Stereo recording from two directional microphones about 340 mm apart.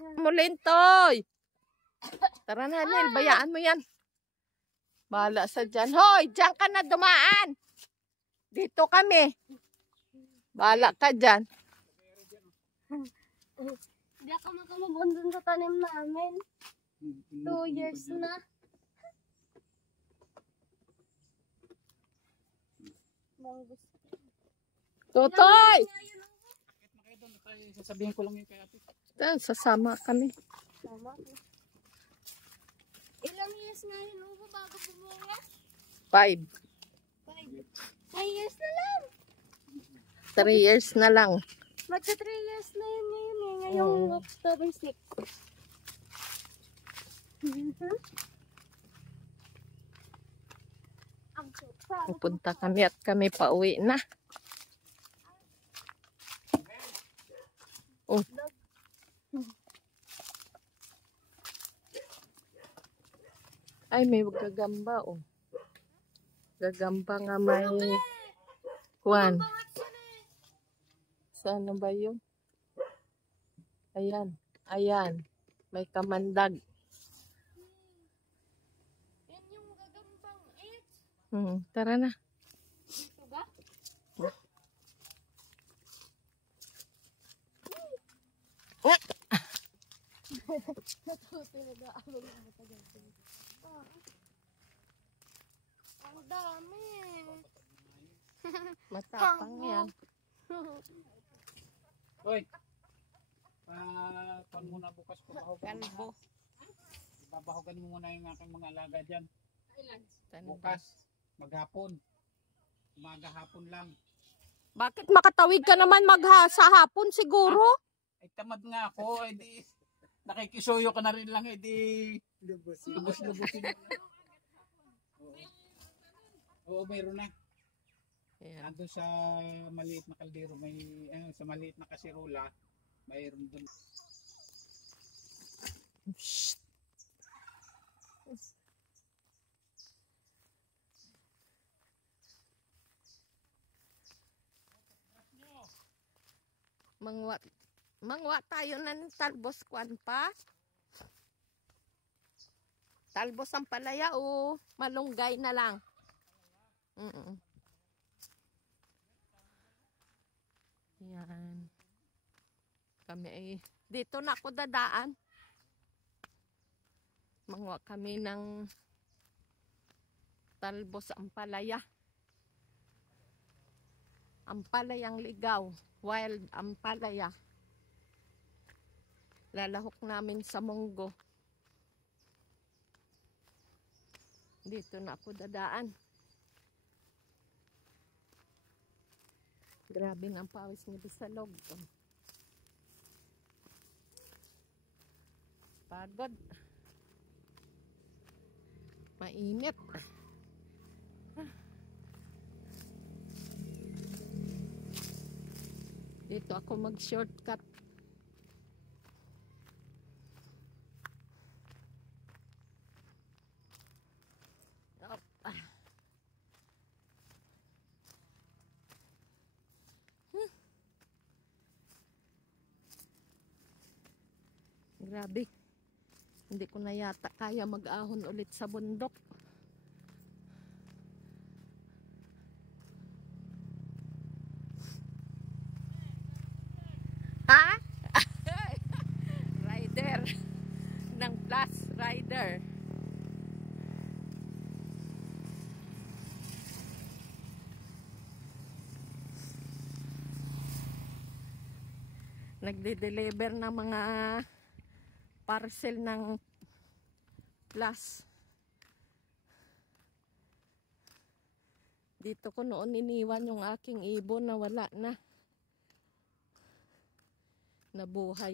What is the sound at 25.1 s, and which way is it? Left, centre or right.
Speech, centre.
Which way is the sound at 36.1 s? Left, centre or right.
Centre.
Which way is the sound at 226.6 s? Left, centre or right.
Centre.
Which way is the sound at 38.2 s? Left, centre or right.
Centre.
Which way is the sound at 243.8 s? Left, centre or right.
Centre.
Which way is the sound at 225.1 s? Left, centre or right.
Centre.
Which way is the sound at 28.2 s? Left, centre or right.
Centre.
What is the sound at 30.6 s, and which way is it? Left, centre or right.
Dog, centre.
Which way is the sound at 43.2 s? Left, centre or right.
Centre.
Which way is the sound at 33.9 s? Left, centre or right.
Centre.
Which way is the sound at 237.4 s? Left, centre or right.
Centre.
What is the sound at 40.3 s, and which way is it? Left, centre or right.
Speech, centre.